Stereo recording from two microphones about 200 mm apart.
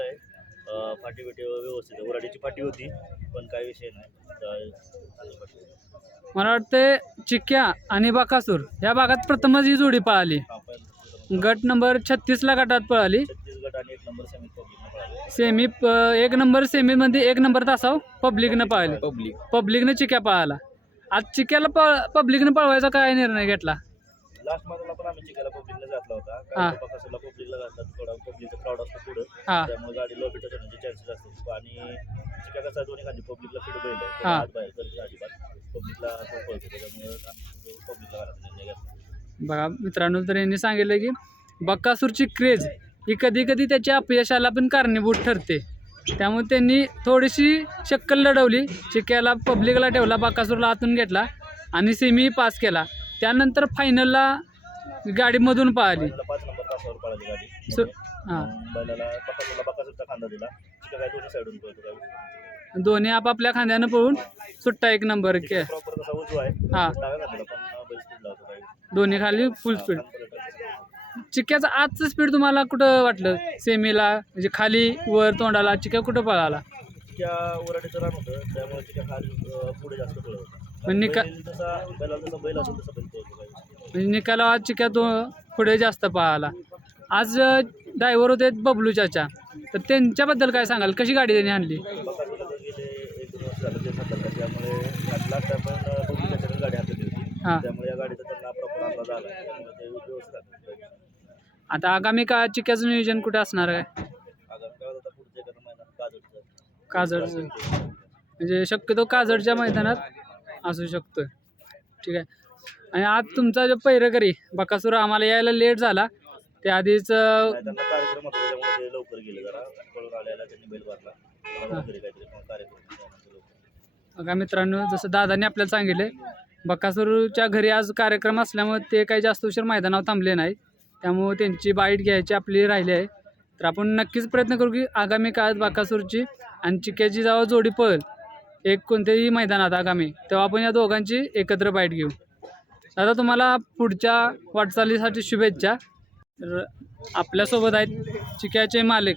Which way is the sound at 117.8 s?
45° right (ahead or behind).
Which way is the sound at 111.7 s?
5° right (ahead or behind).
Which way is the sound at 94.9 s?
35° left (ahead or behind).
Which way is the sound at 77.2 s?
10° left (ahead or behind).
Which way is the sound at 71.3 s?
5° right (ahead or behind).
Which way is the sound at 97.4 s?
5° right (ahead or behind).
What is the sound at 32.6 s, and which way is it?
Speech, 10° left (ahead or behind).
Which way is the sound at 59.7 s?
15° left (ahead or behind).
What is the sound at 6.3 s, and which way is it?
Speech, 5° right (ahead or behind).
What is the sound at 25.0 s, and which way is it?
Speech, 10° left (ahead or behind).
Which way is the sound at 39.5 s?
5° right (ahead or behind).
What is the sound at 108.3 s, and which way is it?
Speech, 5° right (ahead or behind).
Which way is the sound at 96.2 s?
55° left (ahead or behind).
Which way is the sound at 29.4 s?
5° right (ahead or behind).